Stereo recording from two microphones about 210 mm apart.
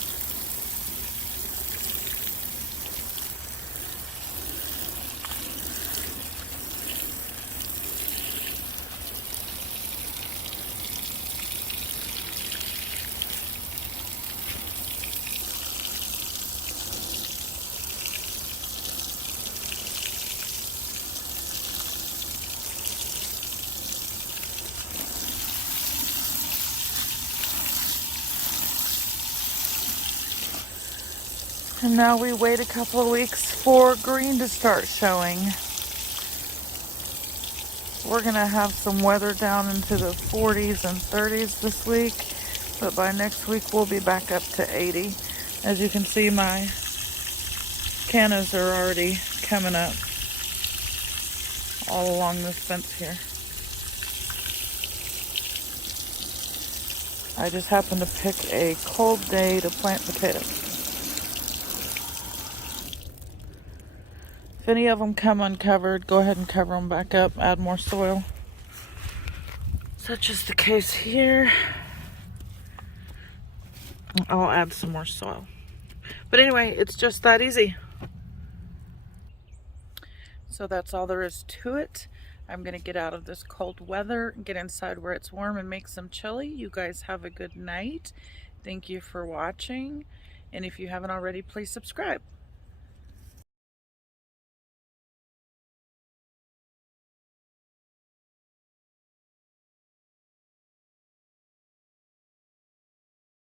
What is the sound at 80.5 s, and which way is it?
Speech, 5° right (ahead or behind).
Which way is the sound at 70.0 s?
10° left (ahead or behind).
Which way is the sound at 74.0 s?
15° left (ahead or behind).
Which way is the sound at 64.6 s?
10° right (ahead or behind).